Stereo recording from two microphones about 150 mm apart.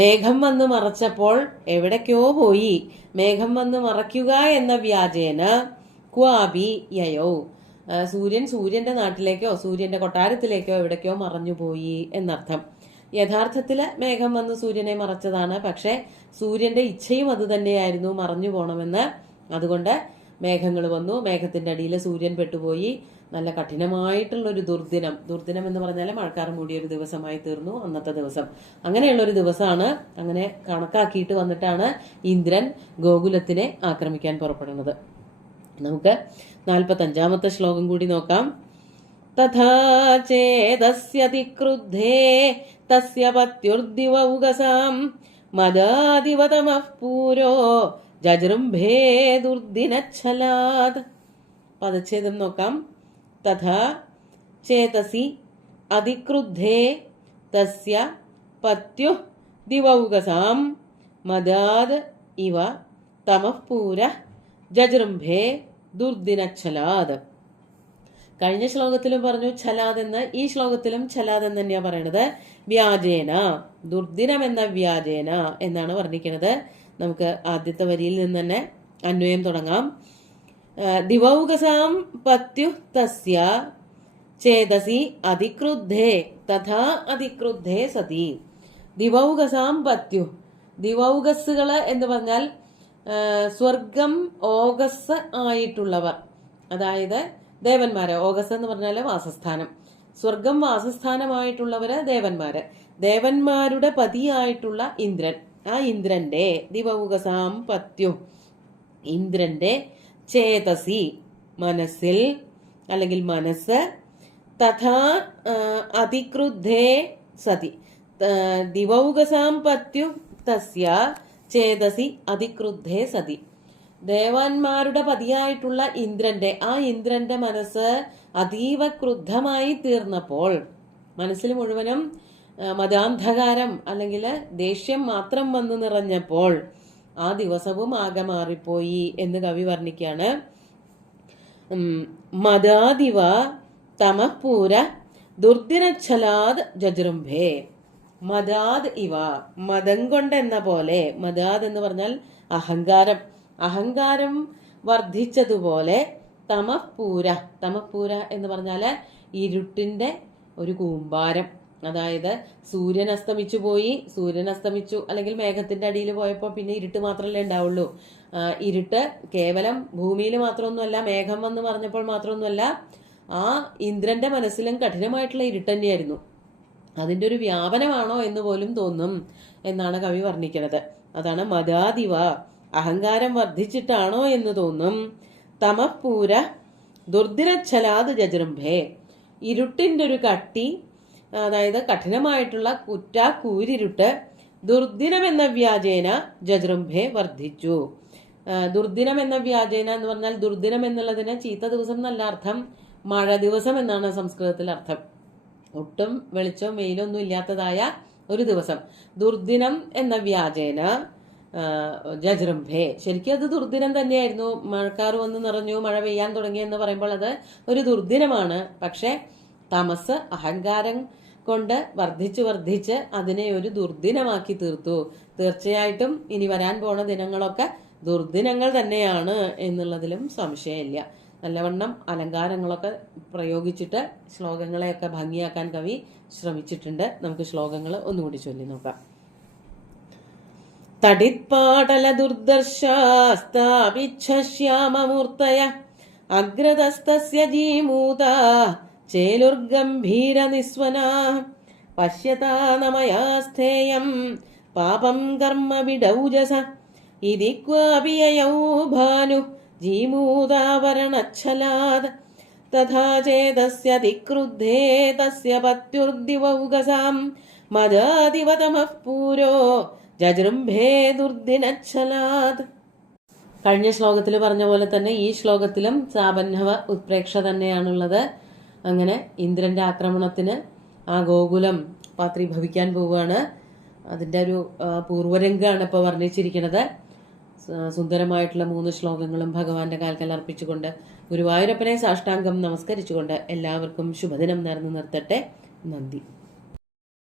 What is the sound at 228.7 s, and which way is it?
A woman's voice, 45° right (ahead or behind).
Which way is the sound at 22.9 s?
45° right (ahead or behind).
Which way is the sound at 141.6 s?
45° right (ahead or behind).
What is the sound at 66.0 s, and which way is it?
Speech, 40° right (ahead or behind).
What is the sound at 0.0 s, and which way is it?
Speech, 45° right (ahead or behind).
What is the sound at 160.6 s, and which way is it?
Speech, 40° right (ahead or behind).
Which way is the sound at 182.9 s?
45° right (ahead or behind).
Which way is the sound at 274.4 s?
45° right (ahead or behind).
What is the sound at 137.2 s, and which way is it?
A woman's voice, 45° right (ahead or behind).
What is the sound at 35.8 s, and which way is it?
Mantra, 45° right (ahead or behind).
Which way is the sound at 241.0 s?
45° right (ahead or behind).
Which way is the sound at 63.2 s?
45° right (ahead or behind).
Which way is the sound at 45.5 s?
40° right (ahead or behind).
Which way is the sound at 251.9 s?
45° right (ahead or behind).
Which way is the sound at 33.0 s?
45° right (ahead or behind).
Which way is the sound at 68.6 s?
45° right (ahead or behind).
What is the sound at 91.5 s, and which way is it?
A woman's voice, 35° right (ahead or behind).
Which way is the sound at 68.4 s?
45° right (ahead or behind).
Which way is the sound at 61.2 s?
45° right (ahead or behind).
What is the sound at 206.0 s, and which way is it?
Speech, 40° right (ahead or behind).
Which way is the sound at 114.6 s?
45° right (ahead or behind).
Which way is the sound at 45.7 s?
40° right (ahead or behind).